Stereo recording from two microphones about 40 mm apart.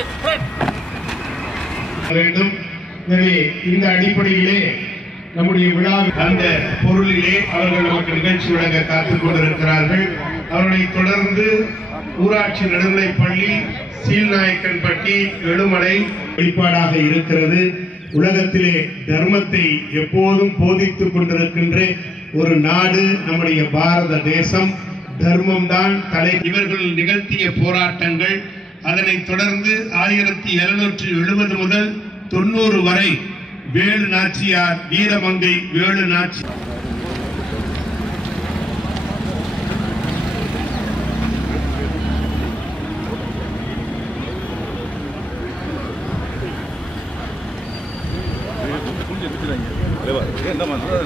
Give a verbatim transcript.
வேண்டும். எனவே இந்த அடிப்படையிலே நம்முடைய விழா அந்த பொருளிலே அவர்கள் நமக்கு நிகழ்ச்சி வழங்க காத்துக் கொண்டிருக்கிறார்கள். அவர்களை தொடர்ந்து ஊராட்சி நடுநிலைப்பள்ளி, சீல்நாயக்கன்பட்டி, எழுமலை வெளிப்பாடாக இருக்கிறது. உலகத்திலே தர்மத்தை எப்போதும் போதித்துக் கொண்டிருக்கின்ற ஒரு நாடு நம்முடைய பாரத தேசம். தர்மம் தான் தலை. இவர்கள் நிகழ்த்திய போராட்டங்கள், அதனை தொடர்ந்து ஆயிரத்தி எழுநூற்றி எழுபது முதல் தொண்ணூறு வரை வேலு நாச்சியார், வீரமங்கை வேலு நாச்சி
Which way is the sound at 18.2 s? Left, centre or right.
Left.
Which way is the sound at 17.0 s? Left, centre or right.
Left.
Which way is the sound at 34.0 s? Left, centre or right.
Left.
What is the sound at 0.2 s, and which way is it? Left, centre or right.
Vehicle, centre.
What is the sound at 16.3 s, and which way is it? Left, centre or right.
A man's voice, left.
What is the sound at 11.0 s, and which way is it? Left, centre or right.
A man's voice, left.